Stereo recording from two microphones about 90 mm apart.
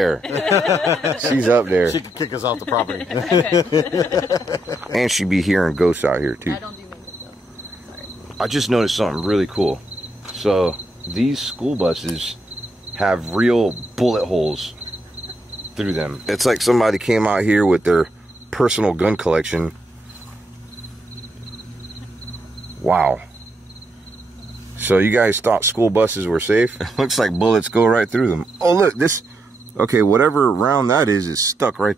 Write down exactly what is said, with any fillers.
there. She's up there. She can kick us off the property. And she'd be hearing ghosts out here too. I don't do makeup though. Sorry. I just noticed something really cool. So these school buses have real bullet holes through them. It's like somebody came out here with their personal gun collection. Wow. So you guys thought school buses were safe? It looks like bullets go right through them. Oh look, this, okay, whatever round that is is stuck right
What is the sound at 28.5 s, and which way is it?
Speech, 35° right (ahead or behind).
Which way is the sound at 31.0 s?
40° right (ahead or behind).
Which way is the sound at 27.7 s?
20° right (ahead or behind).